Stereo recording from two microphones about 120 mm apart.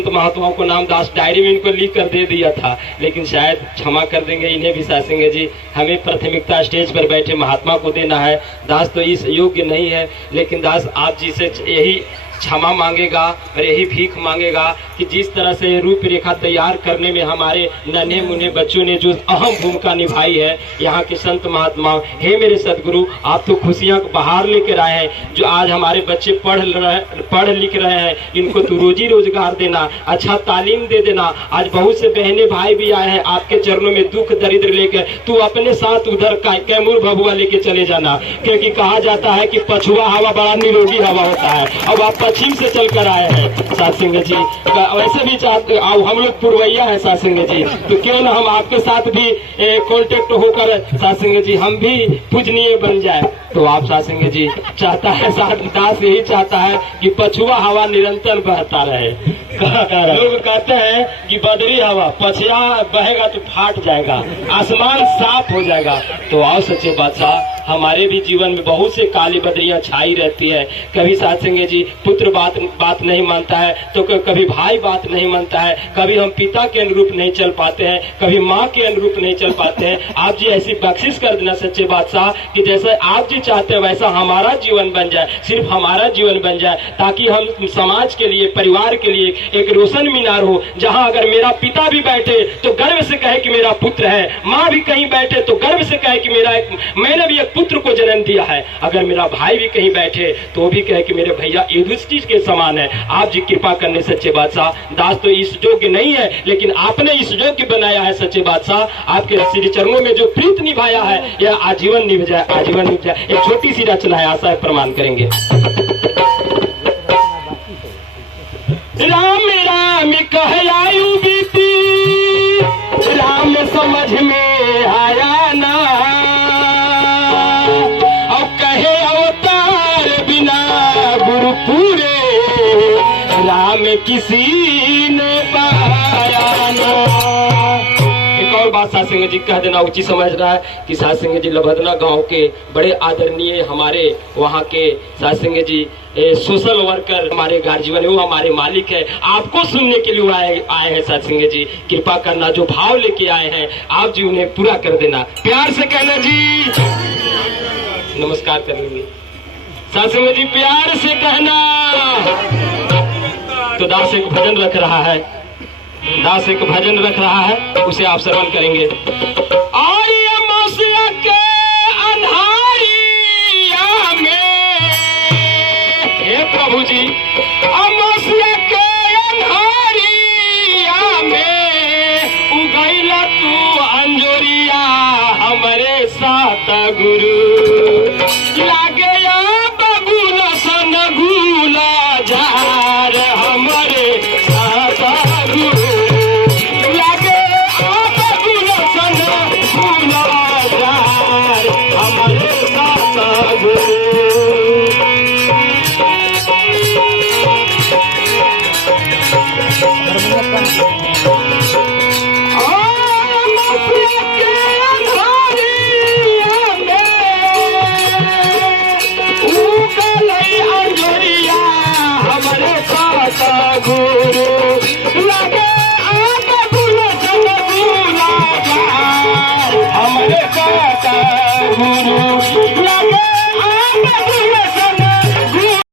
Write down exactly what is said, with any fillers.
तो महात्माओं को नामदास डायरी में इनको लिख कर दे दिया था, लेकिन शायद क्षमा कर देंगे इन्हें भी साथ सिंह जी। हमें प्राथमिकता स्टेज पर बैठे महात्मा को देना है। दास तो इस योग्य नहीं है, लेकिन दास आप जी से यही क्षमा मांगेगा और यही भीख मांगेगा कि जिस तरह से रूपरेखा तैयार करने में हमारे नन्हे मुन्ने बच्चों ने जो अहम भूमिका निभाई है, यहाँ के संत महात्मा, हे मेरे सदगुरु, आप तो खुशियाँ बाहर लेकर आए हैं। जो आज हमारे बच्चे पढ़ रहे पढ़ लिख रहे हैं, इनको तो रोजी रोजगार देना, अच्छा तालीम दे देना। आज बहुत से बहने भाई भी आए हैं आपके चरणों में दुख दरिद्र लेकर, तू अपने साथ उधर कैमूर भभुआ लेके चले जाना, क्योंकि कहा जाता है कि पछुआ हवा बड़ा निरोगी हवा होता है। अब आप पश्चिम से चलकर आए हैं साथ सिंह जी, वैसे भी चाहते हम लोग पुरवैया है साथ सिंह जी, तो क्यों न हम आपके साथ भी कांटेक्ट होकर साथ सिंह जी हम भी पूजनीय बन जाए। तो आप साथ सिंह जी चाहता है, साथ दास यही चाहता है कि पछुआ हवा निरंतर बहता रहे। लोग कहते हैं कि बदरी हवा पछुआ बहेगा तो फाट जाएगा, आसमान साफ हो जाएगा। तो आओ सच्चे बादशाह, हमारे भी जीवन में बहुत से काली बदरियां छाई रहती है। कभी साथ सिंह जी पुत्र बात बात नहीं मानता है, तो कभी भाई बात नहीं मानता है, कभी हम पिता के अनुरूप नहीं चल पाते हैं, कभी माँ के अनुरूप नहीं चल पाते हैं। आप जी ऐसी बख्शिश कर देना सच्चे बादशाह कि जैसे आप जी चाहते हैं वैसा हमारा जीवन बन जाए, सिर्फ हमारा जीवन बन जाए, ताकि हम समाज के लिए, परिवार के लिए एक रोशन मीनार हो, जहाँ अगर मेरा पिता भी बैठे तो गर्व से कहे कि मेरा पुत्र है, माँ भी कहीं बैठे तो गर्व से कहे कि मेरा एक मैंने भी एक पुत्र को जन्म दिया है, अगर मेरा भाई भी कहीं बैठे तो भी कहे कि मेरे भैया युधिष्ठिर के समान है। आप जी कृपा करने सच्चे बादशाह, दास तो इस योग्य नहीं है, लेकिन आपने इस योग्य बनाया है सच्चे बादशाह। आपके श्री चरणों में जो प्रीत निभाया है यह आजीवन निभ जाए, आजीवन निभ जाए। एक छोटी सी रचना है, आशा है प्रमाण करेंगे। राम राम कह आयु बीती, राम समझ में आया ना, और कहे अवतार बिना गुरु पूरे, राम किसी ने पाया ना। एक और बात साथ सिंह जी कह देना उचित समझ रहा है कि साथ सिंह जी लभदना गांव के बड़े आदरणीय हमारे वहाँ के साथ सिंह जी ए, सोशल वर्कर हमारे गार्जियन है, वो हमारे मालिक है। आपको सुनने के लिए आए आए हैं साथ सिंह जी, कृपा करना, जो भाव लेके आए हैं आप जी उन्हें पूरा कर देना, प्यार से कहना जी नमस्कार करेंगे। साथ सिंह जी प्यार से कहना। तो दास एक भजन रख रहा है, दास एक भजन रख रहा है, उसे आप श्रवण करेंगे। प्रभु जी अमावस्या के अंधारिया में उगैला तू अंजोरिया, हमारे साथ गुरु लागे बबूला सन गुला झार, हमारे साथ गुरु लागे बबूला सन गुला झार, हमारे साथ गुरु।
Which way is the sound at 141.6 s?
50° left (ahead or behind).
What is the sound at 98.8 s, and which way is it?
A man's voice, 25° left (ahead or behind).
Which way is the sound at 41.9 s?
55° left (ahead or behind).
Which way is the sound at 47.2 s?
55° left (ahead or behind).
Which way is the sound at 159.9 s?
45° left (ahead or behind).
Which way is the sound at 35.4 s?
55° left (ahead or behind).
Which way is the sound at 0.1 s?
50° left (ahead or behind).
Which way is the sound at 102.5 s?
10° left (ahead or behind).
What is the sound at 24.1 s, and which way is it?
A man's voice, 15° left (ahead or behind).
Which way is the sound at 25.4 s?
35° left (ahead or behind).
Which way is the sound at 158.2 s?
40° left (ahead or behind).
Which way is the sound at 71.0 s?
55° left (ahead or behind).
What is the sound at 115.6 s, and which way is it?
Music, 45° left (ahead or behind).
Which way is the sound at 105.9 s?
40° left (ahead or behind).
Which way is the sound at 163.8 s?
45° left (ahead or behind).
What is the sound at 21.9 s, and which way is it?
Speech, 15° left (ahead or behind).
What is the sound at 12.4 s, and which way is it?
A man's voice, 40° left (ahead or behind).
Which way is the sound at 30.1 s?
25° left (ahead or behind).